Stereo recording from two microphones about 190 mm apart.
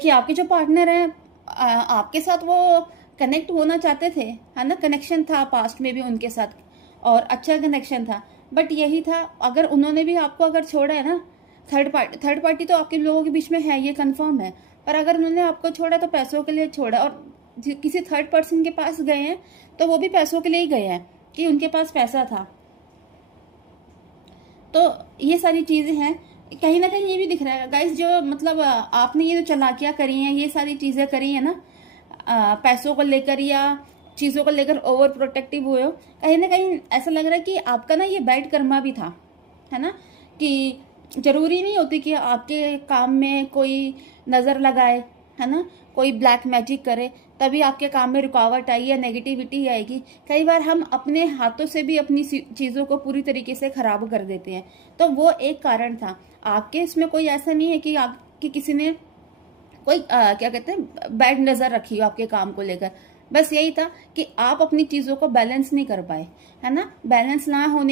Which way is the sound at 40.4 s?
60° right (ahead or behind).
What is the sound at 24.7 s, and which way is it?
A woman's voice, 60° right (ahead or behind).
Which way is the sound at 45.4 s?
60° right (ahead or behind).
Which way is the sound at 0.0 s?
60° right (ahead or behind).